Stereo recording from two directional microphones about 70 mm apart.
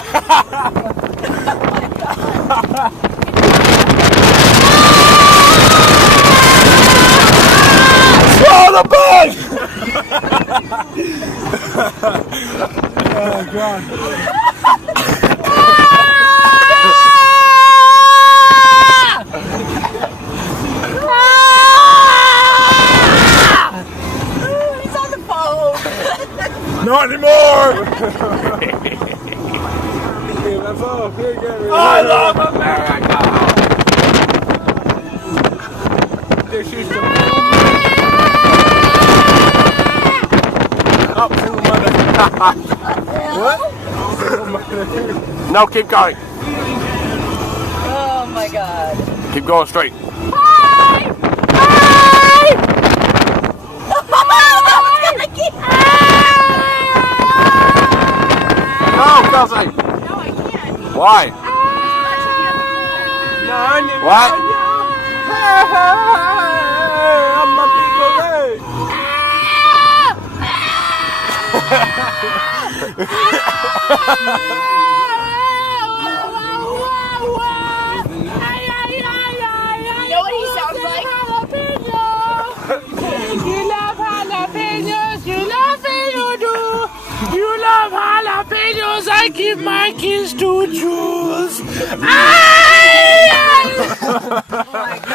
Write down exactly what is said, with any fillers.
Swallow the bug! Oh God. He's on the phone. Not anymore. I love America. This is the up to mother. What? No, keep going. Oh my God. Keep going straight. Hi! Hi! Oh, that was gonna keep. No, Kelsey. No, I can't. Why? No, what? I'm a big You know what he sounds like? You love jalapenos, you love jalapenos, you love jalapenos, I give my kids to Jules.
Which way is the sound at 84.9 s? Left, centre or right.
Centre.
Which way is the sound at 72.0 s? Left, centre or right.
Centre.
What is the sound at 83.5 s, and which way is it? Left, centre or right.
Music, centre.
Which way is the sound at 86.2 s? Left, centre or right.
Centre.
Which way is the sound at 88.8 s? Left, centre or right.
Centre.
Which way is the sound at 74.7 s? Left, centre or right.
Right.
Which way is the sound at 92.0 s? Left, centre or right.
Centre.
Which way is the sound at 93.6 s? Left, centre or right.
Centre.